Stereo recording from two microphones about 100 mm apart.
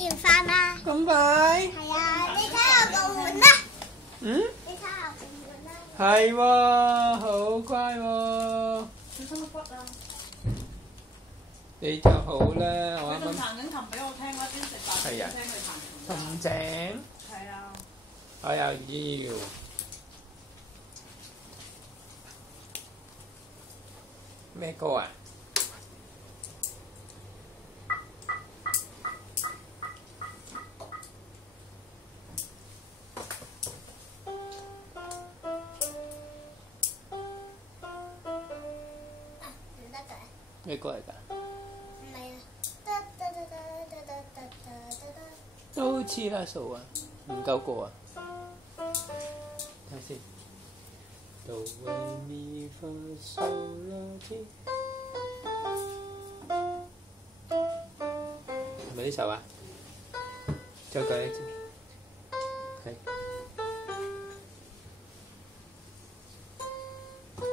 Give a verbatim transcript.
Nhìn Phan à? Không phải. À, đi theo cậu muốn đó. Ừ? Đi theo cậu muốn đó. Hay quá, hậu khoai quá. Đi theo好咧，我啱啱彈緊琴俾我聽嗰邊食飯，係啊，咁正，係啊，我又要。咩歌啊？咩歌嚟㗎？都好似啦數啊，唔夠個啊，睇下先。哆來咪發嗦啦西，係咪呢首啊？再講一次，係。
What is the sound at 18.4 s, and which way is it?
Speech, 35° right (ahead or behind).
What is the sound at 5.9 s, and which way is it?
Speech, 20° right (ahead or behind).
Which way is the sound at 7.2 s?
25° right (ahead or behind).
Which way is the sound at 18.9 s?
50° right (ahead or behind).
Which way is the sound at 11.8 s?
20° right (ahead or behind).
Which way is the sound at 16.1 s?
30° left (ahead or behind).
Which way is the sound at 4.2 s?
20° right (ahead or behind).